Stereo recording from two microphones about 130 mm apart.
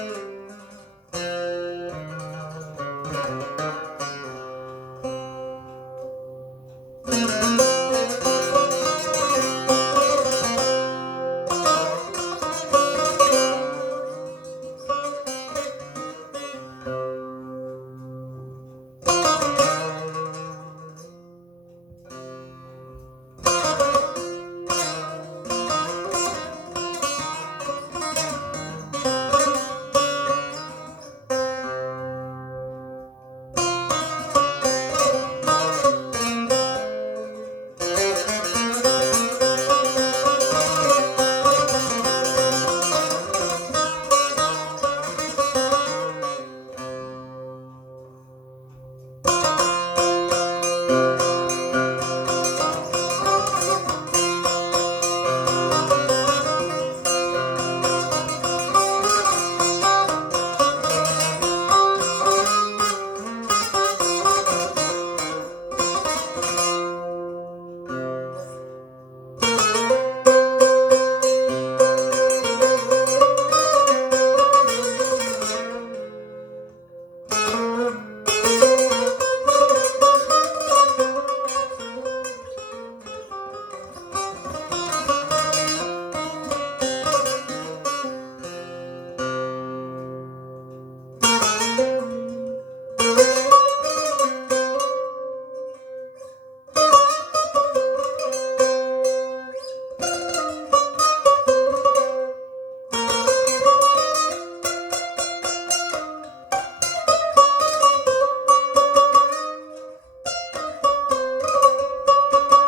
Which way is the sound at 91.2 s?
15° left (ahead or behind).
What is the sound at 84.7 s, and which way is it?
Music, 10° left (ahead or behind).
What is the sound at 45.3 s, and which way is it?
Music, 10° left (ahead or behind).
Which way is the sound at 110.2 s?
10° left (ahead or behind).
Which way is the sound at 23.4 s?
10° left (ahead or behind).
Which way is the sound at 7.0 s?
10° left (ahead or behind).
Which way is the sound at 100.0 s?
10° left (ahead or behind).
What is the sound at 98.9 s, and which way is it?
Music, 35° left (ahead or behind).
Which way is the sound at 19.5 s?
10° left (ahead or behind).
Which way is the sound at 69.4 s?
10° left (ahead or behind).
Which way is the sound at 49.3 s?
10° left (ahead or behind).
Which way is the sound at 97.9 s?
10° left (ahead or behind).